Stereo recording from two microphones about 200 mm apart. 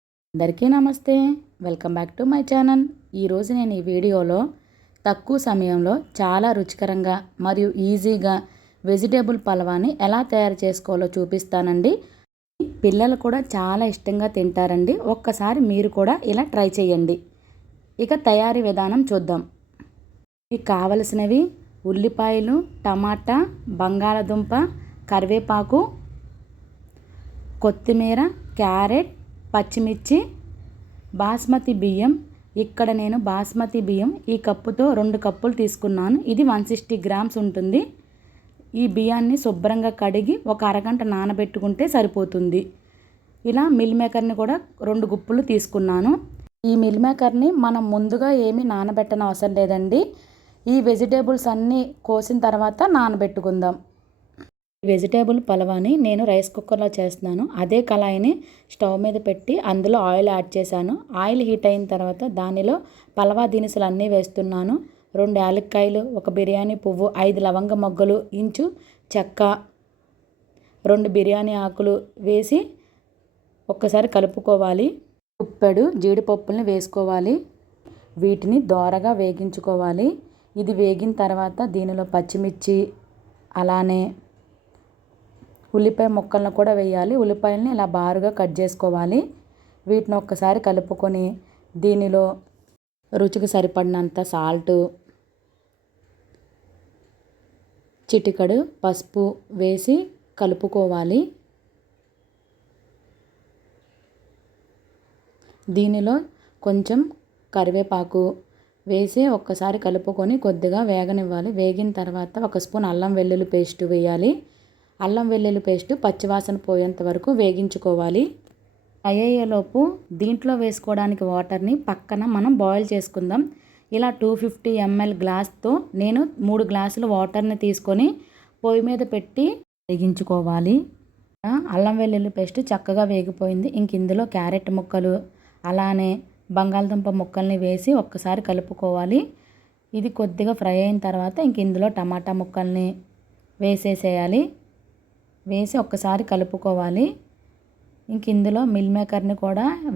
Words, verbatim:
అందరికీ నమస్తే, welcome back to my channel. ఈరోజు నేను ఈ వీడియోలో తక్కువ సమయంలో చాలా రుచికరంగా మరియు ఈజీగా వెజిటేబుల్ పలావాని ఎలా తయారు చేసుకోవాలో చూపిస్తానండి. పిల్లలు కూడా చాలా ఇష్టంగా తింటారండి. ఒక్కసారి మీరు కూడా ఇలా ట్రై చేయండి. ఇక తయారీ విధానం చూద్దాం. మీకు కావలసినవి ఉల్లిపాయలు, టమాటా, బంగాళదుంప, కరివేపాకు, కొత్తిమీర, క్యారెట్, పచ్చిమిర్చి, బాస్మతి బియ్యం. ఇక్కడ నేను బాస్మతి బియ్యం ఈ కప్పుతో రెండు కప్పులు తీసుకున్నాను. ఇది వన్ సిక్స్టీ గ్రామ్స్ ఉంటుంది. ఈ బియ్యాన్ని శుభ్రంగా కడిగి ఒక అరగంట నానబెట్టుకుంటే సరిపోతుంది. ఇలా మిల్ మేకర్ని కూడా రెండు గుప్పులు తీసుకున్నాను. ఈ మిల్ మేకర్ని మనం ముందుగా ఏమీ నానబెట్టన అవసరం లేదండి. ఈ వెజిటేబుల్స్ అన్నీ కోసిన తర్వాత నానబెట్టుకుందాం. వెజిటేబుల్ పలావాని నేను రైస్ కుక్కర్లో చేస్తున్నాను. అదే కళాయిని స్టవ్ మీద పెట్టి అందులో ఆయిల్ యాడ్ చేశాను. ఆయిల్ హీట్ అయిన తర్వాత దానిలో పలావా దినుసులు అన్నీ వేస్తున్నాను. రెండు యాలక్కాయలు, ఒక బిర్యానీ పువ్వు, ఐదు లవంగ మొగ్గలు, ఇంచు చెక్క, రెండు బిర్యానీ ఆకులు వేసి ఒక్కసారి కలుపుకోవాలి. ఉప్పెడు జీడిపప్పుల్ని వేసుకోవాలి. వీటిని దోరగా వేగించుకోవాలి. ఇది వేగిన తర్వాత దీనిలో పచ్చిమిర్చి అలానే ఉల్లిపాయ ముక్కలను కూడా వేయాలి. ఉల్లిపాయలని ఇలా బారుగా కట్ చేసుకోవాలి. వీటిని ఒక్కసారి కలుపుకొని దీనిలో రుచికి సరిపడినంత సాల్టు, చిటికడు పసుపు వేసి కలుపుకోవాలి. దీనిలో కొంచెం కరివేపాకు వేసి ఒక్కసారి కలుపుకొని కొద్దిగా వేగనివ్వాలి. వేగిన తర్వాత ఒక స్పూన్ అల్లం వెల్లుల్లి పేస్ట్ వేయాలి. అల్లం వెల్లుల్లి పేస్ట్ పచ్చివాసన పోయేంత వరకు వేగించుకోవాలి. అయ్యేలోపు దీంట్లో వేసుకోవడానికి వాటర్ని పక్కన మనం బాయిల్ చేసుకుందాం. ఇలా టూ ఫిఫ్టీ ఎంఎల్ గ్లాస్తో నేను మూడు గ్లాసులు వాటర్ని తీసుకొని పొయ్యి మీద పెట్టి వేగించుకోవాలి. అల్లం వెల్లుల్లి పేస్ట్ చక్కగా వేగిపోయింది. ఇంక ఇందులో క్యారెట్ ముక్కలు అలానే బంగాళదుంప ముక్కల్ని వేసి ఒక్కసారి కలుపుకోవాలి. ఇది కొద్దిగా ఫ్రై అయిన తర్వాత ఇంక ఇందులో టమాటా ముక్కల్ని వేసేసేయాలి. వేసి ఒక్కసారి కలుపుకోవాలి. ఇంక ఇందులో మిల్ మేకర్ని కూడా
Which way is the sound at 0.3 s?
20° right (ahead or behind).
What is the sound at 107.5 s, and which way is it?
A woman's voice, 20° right (ahead or behind).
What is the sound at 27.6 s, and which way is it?
A woman's voice, 10° right (ahead or behind).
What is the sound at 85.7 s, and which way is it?
Speech, 20° right (ahead or behind).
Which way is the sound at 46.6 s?
20° right (ahead or behind).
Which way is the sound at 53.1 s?
20° right (ahead or behind).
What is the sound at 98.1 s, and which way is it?
A woman's voice, 25° right (ahead or behind).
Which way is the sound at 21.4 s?
10° right (ahead or behind).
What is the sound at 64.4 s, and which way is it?
A woman's voice, 25° right (ahead or behind).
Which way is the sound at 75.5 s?
15° right (ahead or behind).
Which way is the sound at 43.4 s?
10° right (ahead or behind).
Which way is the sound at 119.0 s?
15° right (ahead or behind).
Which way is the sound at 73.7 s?
25° right (ahead or behind).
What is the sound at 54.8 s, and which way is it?
A woman's voice, 30° right (ahead or behind).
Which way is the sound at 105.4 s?
20° right (ahead or behind).